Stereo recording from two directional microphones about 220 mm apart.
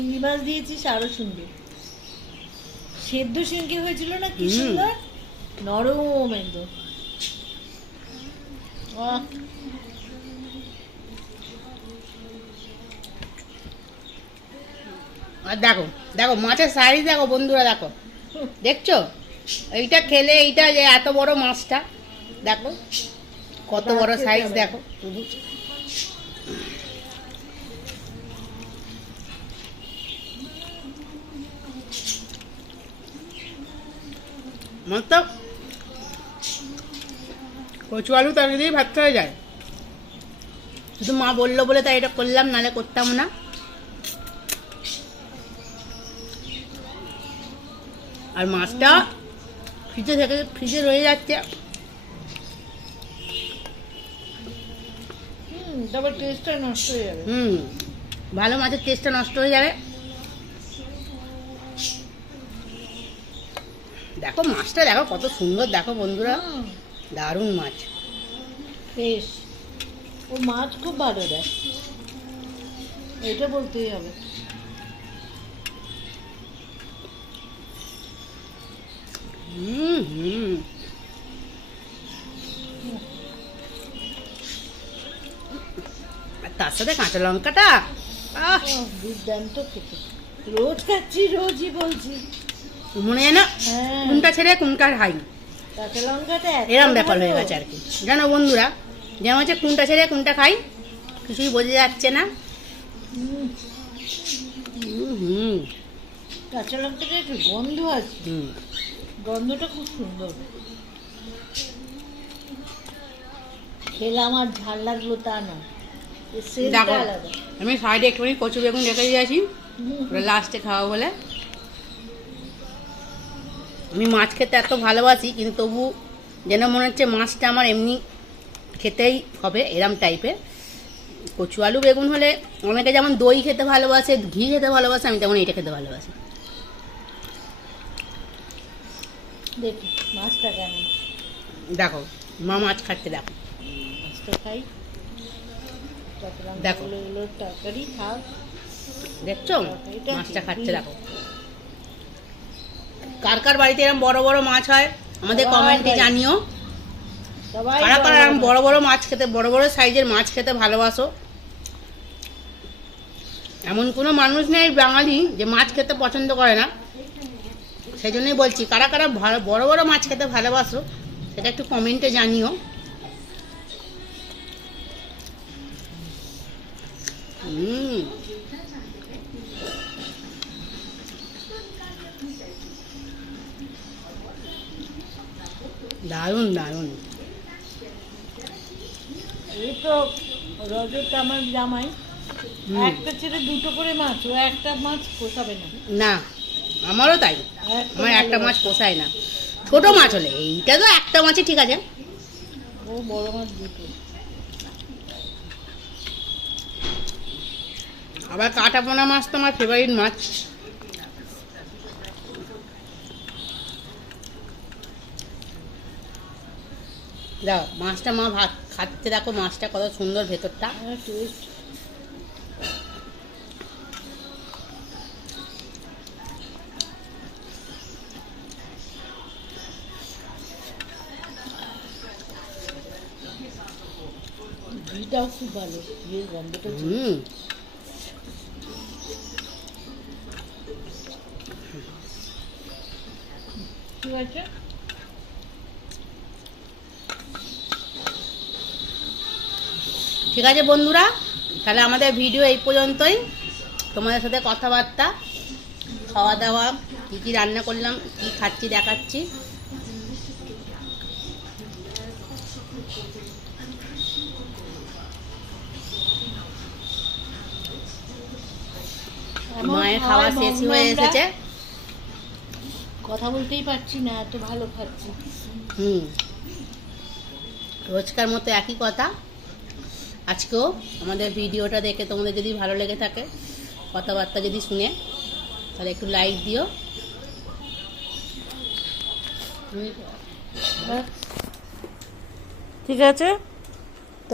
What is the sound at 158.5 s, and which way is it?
A woman's voice, centre (ahead or behind).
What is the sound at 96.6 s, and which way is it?
A woman's voice, centre (ahead or behind).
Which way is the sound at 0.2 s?
20° right (ahead or behind).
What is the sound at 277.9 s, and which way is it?
A woman's voice, 5° right (ahead or behind).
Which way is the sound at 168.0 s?
Centre (ahead or behind).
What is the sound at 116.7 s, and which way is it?
A woman's voice, centre (ahead or behind).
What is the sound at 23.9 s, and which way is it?
A man's voice, 5° right (ahead or behind).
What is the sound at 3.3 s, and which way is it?
Speech, 30° right (ahead or behind).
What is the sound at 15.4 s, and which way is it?
A woman's voice, 5° right (ahead or behind).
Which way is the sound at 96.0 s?
25° right (ahead or behind).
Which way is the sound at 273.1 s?
30° right (ahead or behind).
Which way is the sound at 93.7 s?
25° right (ahead or behind).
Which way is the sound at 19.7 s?
5° right (ahead or behind).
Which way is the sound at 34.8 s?
Centre (ahead or behind).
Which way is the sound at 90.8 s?
25° right (ahead or behind).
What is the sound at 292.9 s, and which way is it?
A woman's voice, centre (ahead or behind).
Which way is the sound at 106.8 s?
20° right (ahead or behind).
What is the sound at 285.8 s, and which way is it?
A woman's voice, 15° right (ahead or behind).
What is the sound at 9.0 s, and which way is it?
Speech, 30° right (ahead or behind).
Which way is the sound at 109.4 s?
25° right (ahead or behind).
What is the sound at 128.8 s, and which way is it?
A woman's voice, 5° right (ahead or behind).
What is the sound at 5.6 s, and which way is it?
Speech, 30° right (ahead or behind).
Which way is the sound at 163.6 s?
Centre (ahead or behind).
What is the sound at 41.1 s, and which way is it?
A man's voice, centre (ahead or behind).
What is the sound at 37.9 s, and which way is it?
A man's voice, centre (ahead or behind).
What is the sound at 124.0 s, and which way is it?
A woman's voice, 5° right (ahead or behind).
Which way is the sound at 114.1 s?
25° right (ahead or behind).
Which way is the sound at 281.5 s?
15° right (ahead or behind).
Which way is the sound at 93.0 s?
5° right (ahead or behind).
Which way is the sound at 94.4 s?
5° right (ahead or behind).